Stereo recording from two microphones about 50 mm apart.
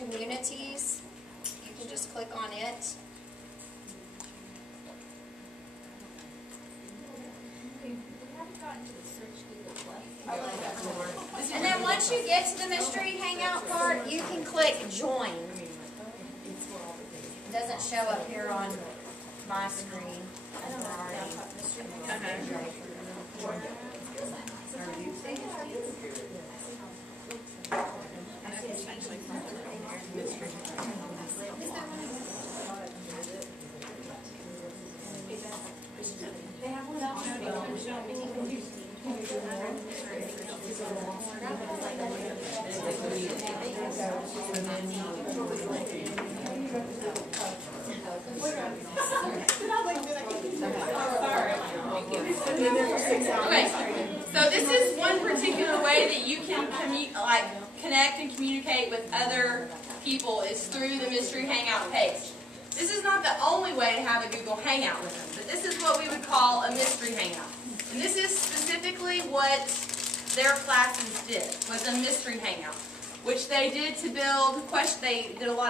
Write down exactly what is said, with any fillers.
Communities, you can just click on it. And then once you get to the mystery hangout part, you can click join. It doesn't show up here on my screen. Okay, so this is one particular way that you can commu like connect and communicate with other people is through the Mystery Hangout page. This is not the only way to have a Google Hangout with them, but this is what we would call a Mystery Hangout. And this is specifically what their classes did, was a Mystery Hangout, which they did to build question. They did a lot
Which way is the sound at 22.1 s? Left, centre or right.
Centre.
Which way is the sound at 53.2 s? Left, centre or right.
Right.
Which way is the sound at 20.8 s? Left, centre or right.
Left.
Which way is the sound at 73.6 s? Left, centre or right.
Centre.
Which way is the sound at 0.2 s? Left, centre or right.
Centre.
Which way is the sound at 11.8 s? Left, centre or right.
Centre.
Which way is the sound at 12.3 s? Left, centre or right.
Centre.